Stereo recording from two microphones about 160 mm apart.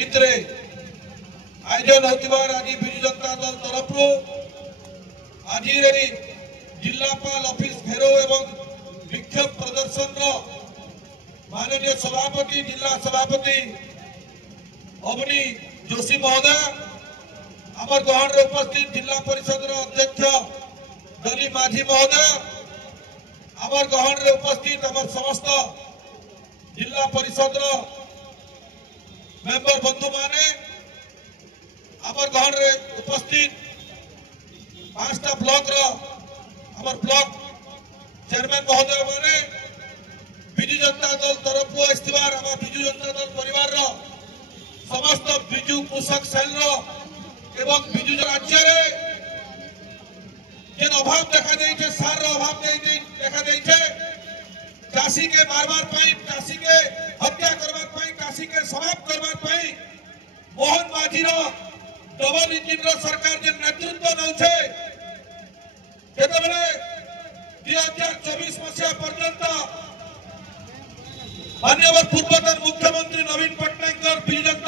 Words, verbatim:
आयोजन होतिबार आज बिजु जनता दल तरफ आज जिलापाल ऑफिस घेराव एवं विक्षोभ प्रदर्शन माननीय सभापति जिला सभापति अवनी जोशी महोदय आमर गहन उपस्थित जिला परिषद अध्यक्ष डली माझी महोदय आमर गहन उपस्थित आमर समस्त जिला परिषद मेंबर बंधु माने आमर गहन उपस्थित पांचटा ब्लॉक आमर ब्लॉक चेयरमैन महोदय माने बिजु जनता दल तरफ आसथिबार आम बिजु जनता दल परिवार समस्त बिजु कृषक सेल एवं बिजु राज्य जेन अभाव देखा देइछे सार अभाव देखा देइछे चाषी के मारबार पई चाषी के हत्या करबार पई चाषी के समाप्त करबार पई मोहन माझी रो डबल इंजिन रो सरकार जे नेतृत्व नउछे केतबेले दो हज़ार चौबीस मसिया पर्यंत माननीय पूर्वतन मुख्यमंत्री नवीन पट्टनायक बिजु जनता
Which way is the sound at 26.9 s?
55° left (ahead or behind).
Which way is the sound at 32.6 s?
55° left (ahead or behind).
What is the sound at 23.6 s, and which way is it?
A man's voice, 55° left (ahead or behind).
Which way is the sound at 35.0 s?
55° left (ahead or behind).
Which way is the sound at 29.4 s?
55° left (ahead or behind).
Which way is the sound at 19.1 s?
55° left (ahead or behind).